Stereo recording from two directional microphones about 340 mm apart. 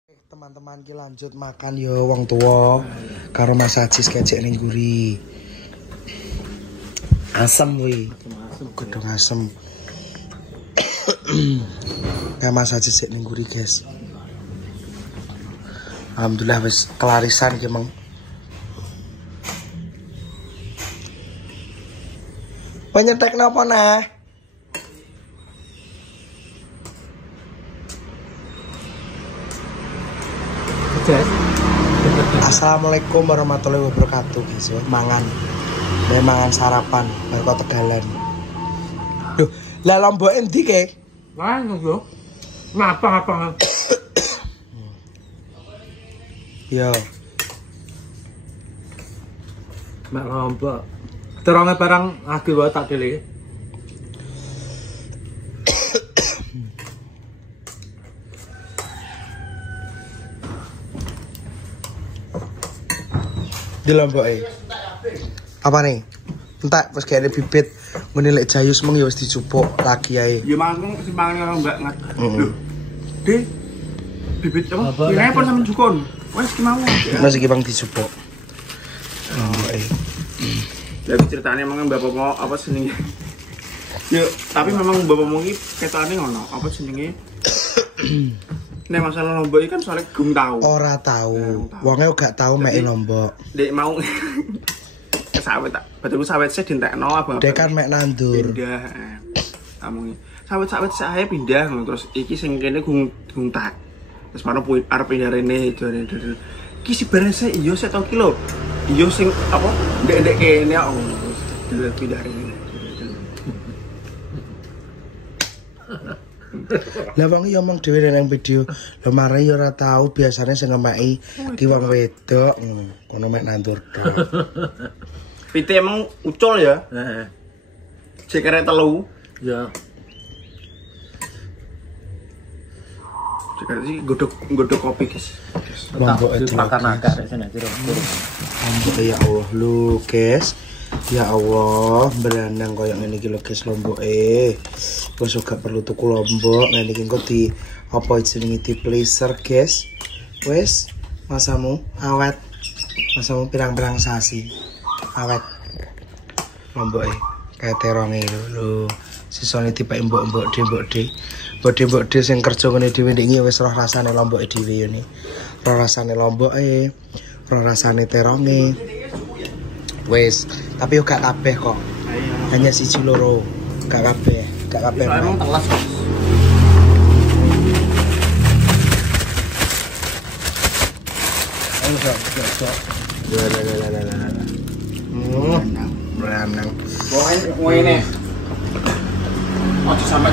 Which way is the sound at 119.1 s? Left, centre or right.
Left.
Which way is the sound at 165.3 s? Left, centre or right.
Centre.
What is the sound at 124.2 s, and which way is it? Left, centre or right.
Speech, centre.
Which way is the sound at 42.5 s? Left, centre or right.
Left.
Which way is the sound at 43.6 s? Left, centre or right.
Left.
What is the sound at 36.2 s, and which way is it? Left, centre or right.
A man's voice, centre.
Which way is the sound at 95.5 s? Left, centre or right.
Centre.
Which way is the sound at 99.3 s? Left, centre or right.
Left.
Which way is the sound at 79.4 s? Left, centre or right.
Centre.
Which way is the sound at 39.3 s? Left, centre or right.
Centre.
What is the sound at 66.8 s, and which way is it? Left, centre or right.
Speech, centre.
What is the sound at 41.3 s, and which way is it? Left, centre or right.
A woman's voice, centre.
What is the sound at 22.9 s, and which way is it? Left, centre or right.
A man's voice, centre.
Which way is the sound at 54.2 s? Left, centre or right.
Centre.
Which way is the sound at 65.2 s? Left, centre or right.
Centre.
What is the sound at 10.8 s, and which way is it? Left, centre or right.
Cough, centre.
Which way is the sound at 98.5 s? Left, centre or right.
Centre.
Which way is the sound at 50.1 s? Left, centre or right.
Centre.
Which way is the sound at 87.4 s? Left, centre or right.
Left.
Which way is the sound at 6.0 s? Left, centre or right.
Left.